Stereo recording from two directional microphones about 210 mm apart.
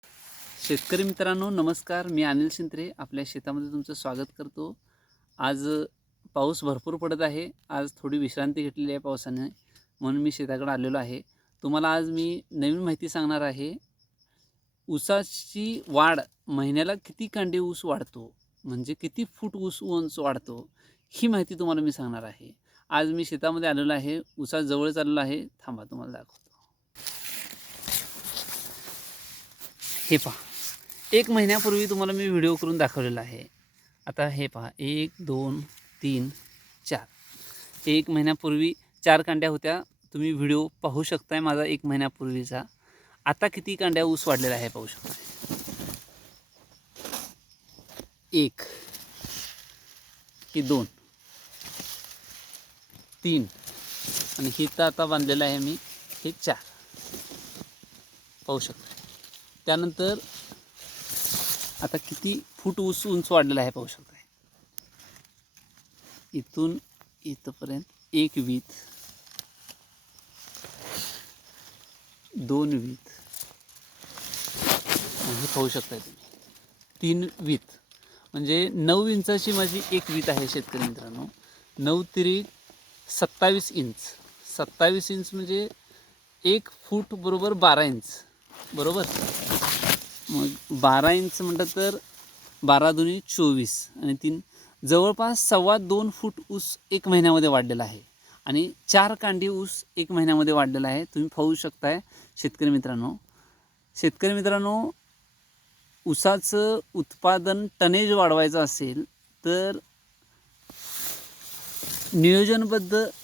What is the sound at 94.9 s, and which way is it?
Speech, 15° left (ahead or behind).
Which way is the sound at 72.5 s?
10° left (ahead or behind).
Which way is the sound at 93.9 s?
20° left (ahead or behind).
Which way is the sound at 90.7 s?
10° left (ahead or behind).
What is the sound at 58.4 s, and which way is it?
Speech, 20° left (ahead or behind).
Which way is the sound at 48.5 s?
10° left (ahead or behind).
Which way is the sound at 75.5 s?
15° left (ahead or behind).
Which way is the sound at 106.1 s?
15° left (ahead or behind).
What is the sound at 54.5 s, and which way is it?
Speech, 15° left (ahead or behind).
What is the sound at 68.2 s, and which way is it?
Speech, 5° left (ahead or behind).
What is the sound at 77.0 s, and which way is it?
Speech, 20° left (ahead or behind).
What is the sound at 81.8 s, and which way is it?
Speech, 20° left (ahead or behind).